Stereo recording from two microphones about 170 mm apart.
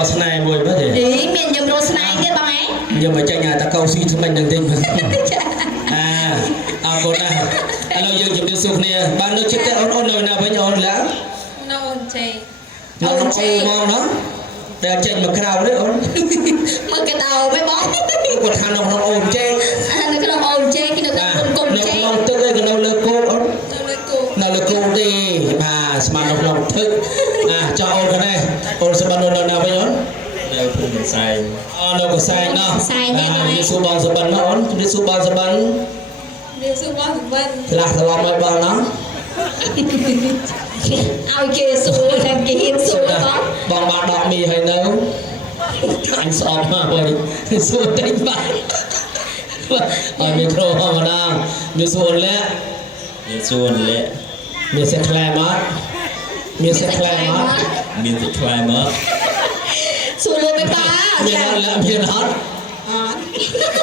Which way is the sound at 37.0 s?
60° right (ahead or behind).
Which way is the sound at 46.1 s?
60° right (ahead or behind).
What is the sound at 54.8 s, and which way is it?
Speech, 60° right (ahead or behind).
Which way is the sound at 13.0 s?
65° right (ahead or behind).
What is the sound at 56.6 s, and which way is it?
Speech, 60° right (ahead or behind).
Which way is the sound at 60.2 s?
60° right (ahead or behind).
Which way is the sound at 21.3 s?
65° right (ahead or behind).